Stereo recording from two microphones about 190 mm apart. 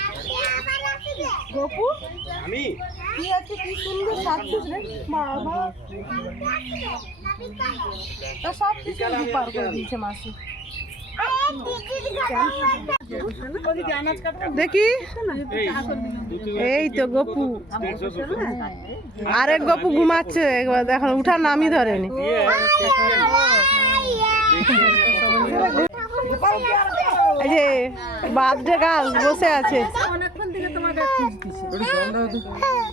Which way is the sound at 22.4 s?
15° right (ahead or behind).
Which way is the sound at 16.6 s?
5° left (ahead or behind).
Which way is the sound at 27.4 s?
5° left (ahead or behind).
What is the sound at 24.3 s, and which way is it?
Baby cry, 35° right (ahead or behind).